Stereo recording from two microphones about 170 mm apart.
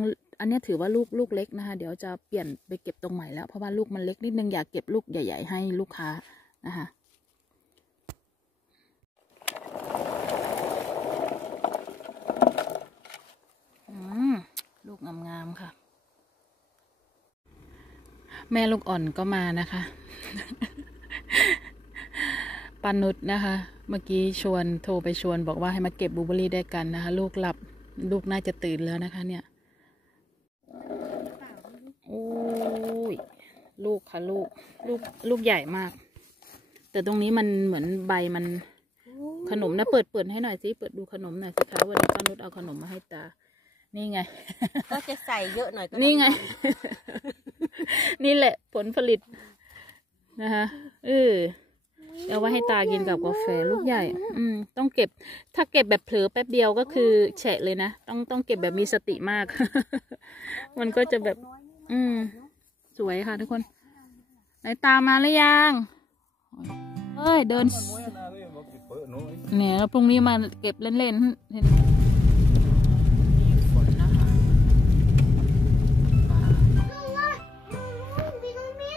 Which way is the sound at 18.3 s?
Centre (ahead or behind).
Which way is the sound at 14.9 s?
Centre (ahead or behind).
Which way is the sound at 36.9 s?
35° right (ahead or behind).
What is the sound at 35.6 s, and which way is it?
Speech, 15° right (ahead or behind).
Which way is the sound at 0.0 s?
15° left (ahead or behind).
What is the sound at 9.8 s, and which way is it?
Skateboard, 10° left (ahead or behind).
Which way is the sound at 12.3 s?
60° left (ahead or behind).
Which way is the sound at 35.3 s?
5° right (ahead or behind).